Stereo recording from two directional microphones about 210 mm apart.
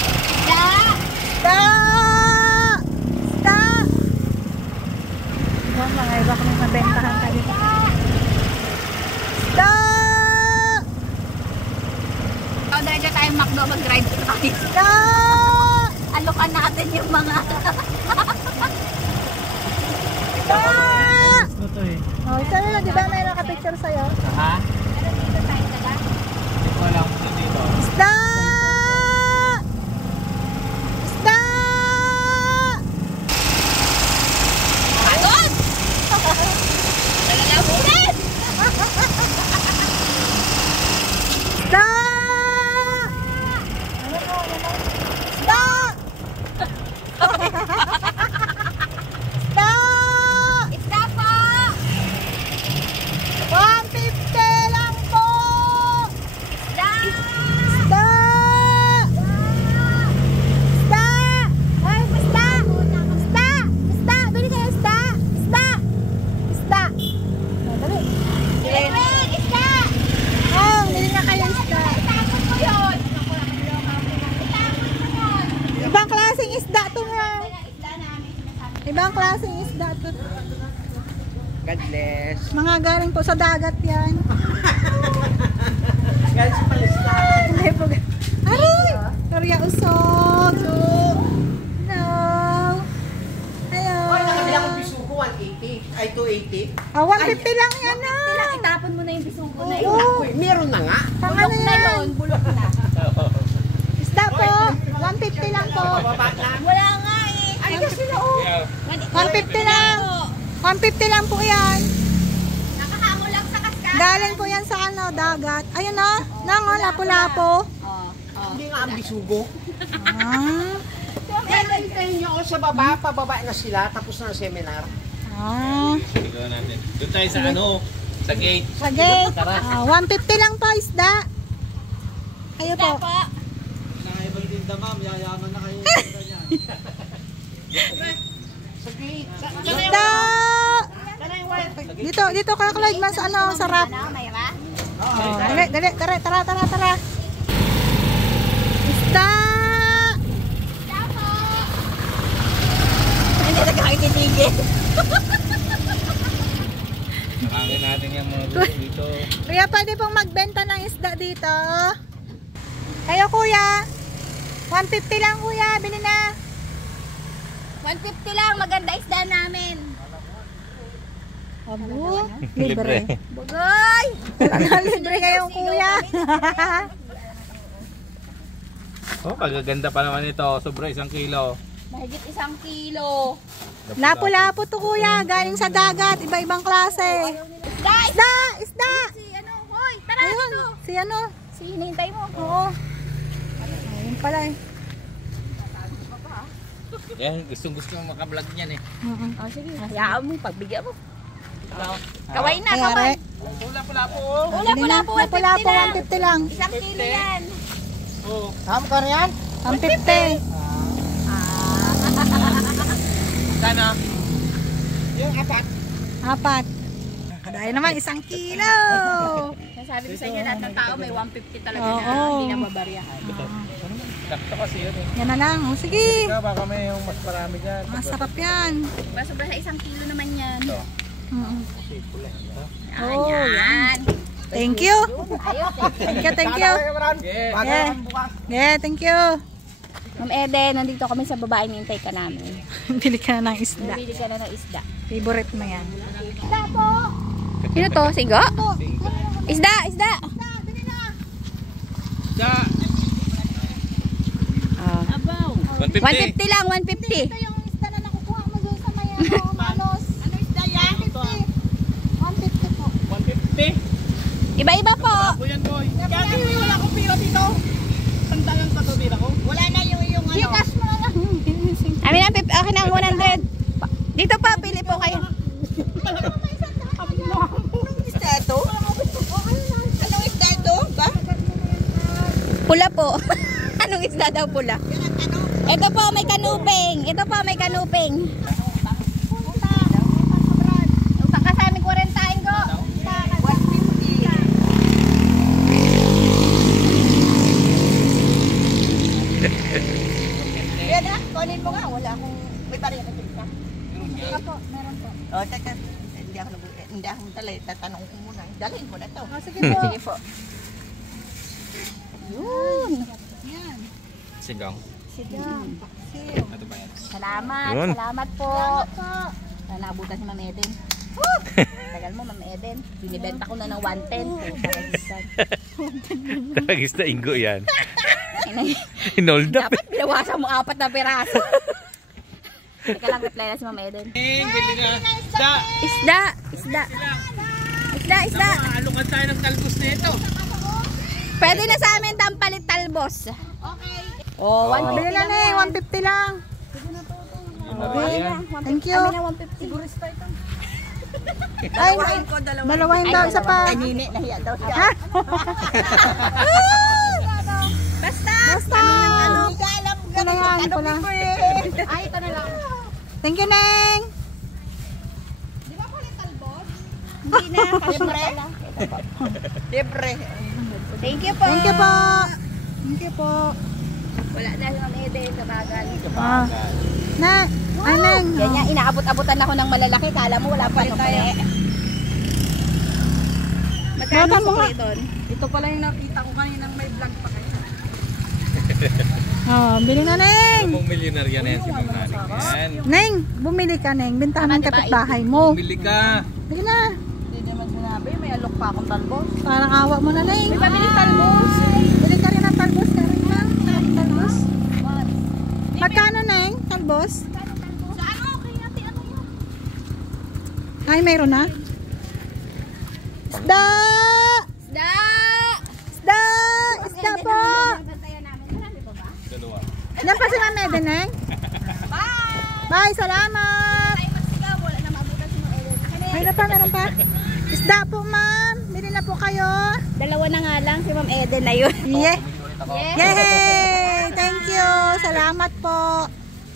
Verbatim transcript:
Mga iba kami mabentahan ka dito. Stop! O, diretso tayong McDo, mag-drive to tayo. Stop! Alokan natin yung mga... Stop! O, isa na lang, di ba may nakapicture sa'yo? Ha? Ano dito tayo taga? Hindi ko alam kung dito. Stop! Stop! Agod! Nalalabunan! Stop! Stop! Stop! Stop po! one fifty lang po! Stop! Stop! Stop! Ay, stop! Stop! Stop! Bili kayo, stop! Stop! Stop! Dali! Stop! Oh, bili na kayo, stop! Itapon mo yun! Ibang klaseng isda to nga! Ibang klaseng isda to. God bless. Mga galing po sa dagat yan. Galing sa palistahan. Hindi po. Aray! Karya usog. No. Hello. Ay, nakabila ko bisugo, one eighty. Ay, two eighty. Ah, one fifty lang yan na. Itapon mo na yung bisugo na yun. Oo. Meron na nga. Bulok na yun. Bulok na. Isda po. one fifty lang po. Wala nga eh. Ay, kasi na oh. one fifty lang. one fifty lang po yan. Nakahango lang sa kaskas. Galing po yan sa ano, dagat. Ayun o, nang o, lapo-lapo. Hindi nga ang bisugo. Ah. Pero hintayin nyo ako sa baba, pababa na sila, tapos na seminar. Ah. Doon tayo sa ano, sa gate. Sa gate. Ah, one fifty lang po isda. Kayo po. Nakaibang tinda ma'am, yayaman na kayo. Sa gate. Isda! Dito, dito ka Clyde, mas ano, sarap. Oh, dali, dali, tara, tara, tara, tara. Isda! Isda po! Hindi na kakititigil. Nakangin natin yung mga dito. Kuya, pwede pong magbenta ng isda dito. Kayo kuya, one fifty lang kuya, bili na. one fifty lang, maganda isda namin. Abo, libre. Bagay! Libre kayong kuya. Oh, pagaganda pa naman ito. Sobra isang kilo. Mahigit isang kilo. Lapo-lapo to kuya. Galing sa dagat. Iba-ibang klase. Isda! Isda! Isda! Si ano? Hoy, tara dito. Si ano? Si hinihintay mo. Oo. Ayun pala eh. Eh, gustong-gusto mo makablog niyan eh. Oh, sige. Hayaan mo, pagbigyan mo. Kaway na, kaway. Lapo-lapo. Lapo-lapo, one fifty lang. Isang kilo yan. Oo. Saan ka yan? one fifty. Sana? Yung apat. Apat. Dahil naman isang kilo. Sabi ko sa inyo, lahat ng tao may one fifty. Talaga oh, na oh. Hindi na babaryahan. Beto. Sakto kasi yun eh. Yan na lang. O, sige. Sige, baka may yung mas marami dyan. Masarap yan. Sobra sa isang kilo naman yan. Ito. Mm-hmm. Yan, oh, yan. Thank you. Thank you, thank you. Yeah, yeah thank you. Ma'am Eden, nandito kami sa babae, nintay ka namin. Bili ka na ng isda. Bili ka na ng isda. Favorite mo yan. Isda po. Sino to? Sigo? Isda, isda. Isda. one fifty lang, one fifty. Ito yung isda na nakukuha mo doon sa may manos. Ano isda yan? one fifty po. one fifty? Iba-iba po. Kaya wala akong pira dito. Sandalan pa to pira ko. Wala na yung yung ano. Gikas mo na lang. Amin na, akin ang one hundred. Dito pa, pili po kayo. Anong isda ito? Anong isda ito? Ba? Pula po. Anong isda daw pula? Ito po may kanuping. Ito po may kanuping. Utang ka sa aming kwarentahin ko. Yan ah, kunin mo nga. Wala akong may pari na kita. Meron po, meron po. O, teka. Hindi ako nabuti. Hindi ako talay. Tatanong ko muna. Dalhin ko na ito. Sige po. Sige po. Yun. Yan. Sigang. Sigang. Salamat. Yun. Salamat po. Salamat po. Naabutan si Ma'am Eden. Tagal mo, Ma'am Eden. Binibenta ko na ng one ten. Taragis na inggo yan. Inold up. Dapat binawasan mo apat na piraso. Teka lang, reply na si Ma'am Eden. Isda. Isda. Isda. Isda, isda. Alungan tayo ng talbos na ito. Pwede na sa amin tampalit talbos. Okay. Oh, one fifty lang eh, one fifty lang. Sige na po. Okay. Thank you. Kami na one fifty. Siguro ito ito. Dalawahin ko, dalawahin. Dalawahin daw, isa pa. Kanini, nahiya daw siya. Basta. Basta. Hindi alam pula yan, pula. Ay, ito na lang. Thank you, Neng. Di ba pala talbos? Hindi na, libre. Libre. Thank you po. Thank you po. Thank you po. Wala na si Ma'am Eden, kabagal. Kabagal. Na, aneng. Ganyan, inaabot-abutan ako ng malalaki. Kala mo wala pa rin tayo. Magkano sukli doon? Ito pala yung nakita ko kaninang may vlog pa kayo. Oh, bili na, Neng. Anong millionaire yan yan si Ma'am Naning? Neng, bumili ka, Neng. Bintahan ng kapitbahay mo. Bumili ka. Bili na. Hindi naman sinabi, may alok pa akong talbos. Parang awa mo na, Neng. May pabili talbos. Bili ka rin ng talbos ka rin na. Talbos. Magkano, Neng? Talbos? Sa ano? Kaya natin ano yun? Ay, mayroon na? Isda! Isda! Isda! Isda po! Dalawa. Ilan pa si Ma'am Eden, Neng? Bye! Bye! Salamat! Ay, magsigaw. Wala na maabutan si Ma'am Eden. Mayroon pa, mayroon pa. Isda po, Ma'am. Bili na po kayo. Dalawa na nga lang si Ma'am Eden na yun. Yeah. Yay! Thank you! Salamat po!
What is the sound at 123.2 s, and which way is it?
Speech, 10° right (ahead or behind).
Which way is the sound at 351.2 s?
50° left (ahead or behind).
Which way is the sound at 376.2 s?
10° left (ahead or behind).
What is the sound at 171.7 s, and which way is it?
Speech, 35° right (ahead or behind).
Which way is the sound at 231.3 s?
10° right (ahead or behind).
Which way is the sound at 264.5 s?
15° left (ahead or behind).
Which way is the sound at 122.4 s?
30° right (ahead or behind).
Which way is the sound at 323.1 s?
20° right (ahead or behind).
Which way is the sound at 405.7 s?
10° left (ahead or behind).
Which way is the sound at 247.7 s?
5° left (ahead or behind).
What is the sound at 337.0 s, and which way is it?
Vehicle, 45° left (ahead or behind).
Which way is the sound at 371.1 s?
35° left (ahead or behind).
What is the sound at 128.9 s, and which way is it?
Speech, 25° left (ahead or behind).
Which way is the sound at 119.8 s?
60° left (ahead or behind).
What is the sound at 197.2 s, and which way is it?
Speech, 35° left (ahead or behind).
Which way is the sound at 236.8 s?
15° left (ahead or behind).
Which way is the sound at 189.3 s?
60° left (ahead or behind).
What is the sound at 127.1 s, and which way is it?
Speech, 60° left (ahead or behind).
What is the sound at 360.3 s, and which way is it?
Speech, 25° left (ahead or behind).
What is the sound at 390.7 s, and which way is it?
Vehicle, 55° left (ahead or behind).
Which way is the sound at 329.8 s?
5° right (ahead or behind).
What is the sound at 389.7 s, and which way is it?
Speech, 25° left (ahead or behind).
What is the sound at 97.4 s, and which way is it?
A child's voice, 10° right (ahead or behind).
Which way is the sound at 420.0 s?
15° left (ahead or behind).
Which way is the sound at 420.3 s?
5° right (ahead or behind).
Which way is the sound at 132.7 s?
30° right (ahead or behind).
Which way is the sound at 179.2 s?
Centre (ahead or behind).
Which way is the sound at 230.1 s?
55° left (ahead or behind).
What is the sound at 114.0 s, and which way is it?
Speech, 10° left (ahead or behind).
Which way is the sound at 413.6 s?
20° left (ahead or behind).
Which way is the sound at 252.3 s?
50° left (ahead or behind).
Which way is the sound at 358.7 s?
25° left (ahead or behind).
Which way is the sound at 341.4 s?
15° left (ahead or behind).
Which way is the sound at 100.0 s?
45° left (ahead or behind).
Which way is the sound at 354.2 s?
20° right (ahead or behind).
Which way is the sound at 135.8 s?
Centre (ahead or behind).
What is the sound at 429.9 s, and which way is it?
Speech, 30° left (ahead or behind).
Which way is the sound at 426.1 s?
5° left (ahead or behind).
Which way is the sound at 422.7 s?
10° right (ahead or behind).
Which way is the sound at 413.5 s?
20° left (ahead or behind).